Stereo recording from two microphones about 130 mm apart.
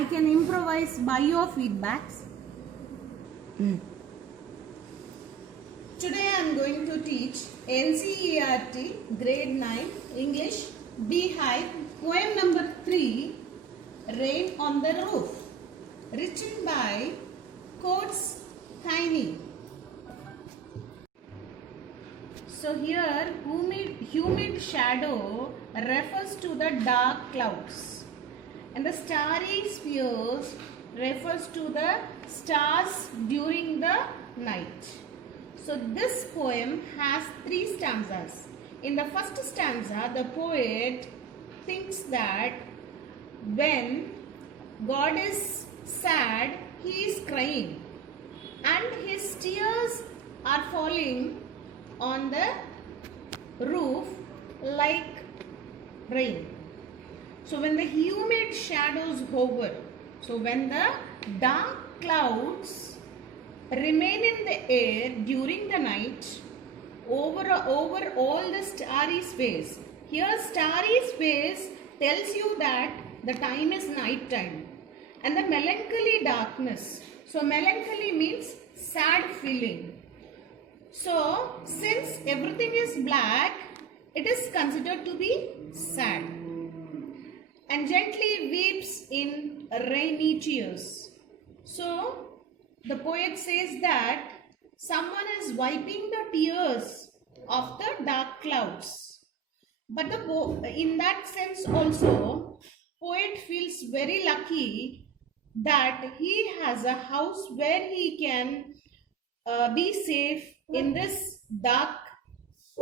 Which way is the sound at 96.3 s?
90° left.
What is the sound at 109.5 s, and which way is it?
A woman's voice, 90° left.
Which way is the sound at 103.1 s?
90° left.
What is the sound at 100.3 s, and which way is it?
A woman's voice, 90° left.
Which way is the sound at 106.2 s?
90° left.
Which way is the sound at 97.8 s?
90° left.